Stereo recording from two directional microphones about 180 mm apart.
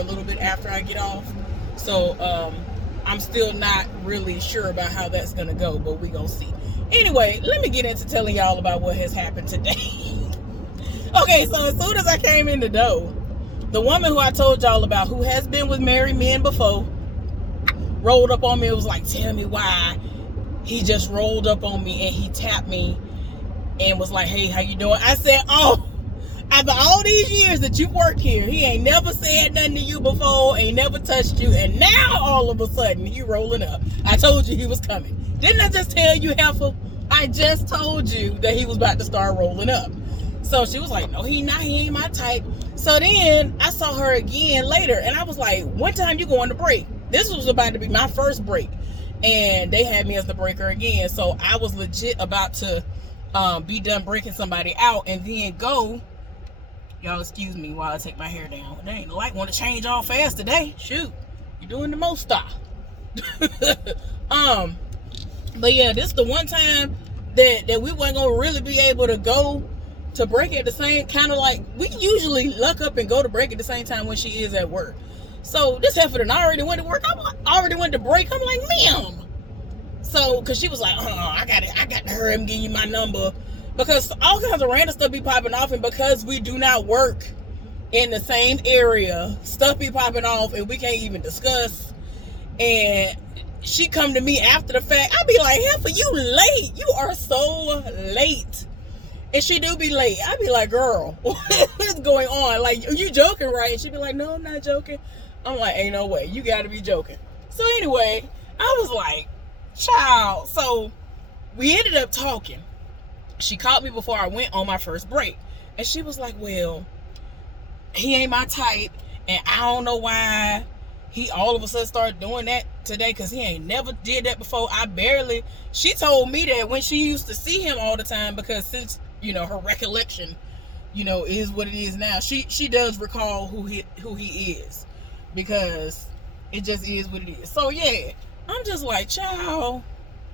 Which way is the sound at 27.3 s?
25° right (ahead or behind).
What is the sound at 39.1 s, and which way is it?
Speech, 20° right (ahead or behind).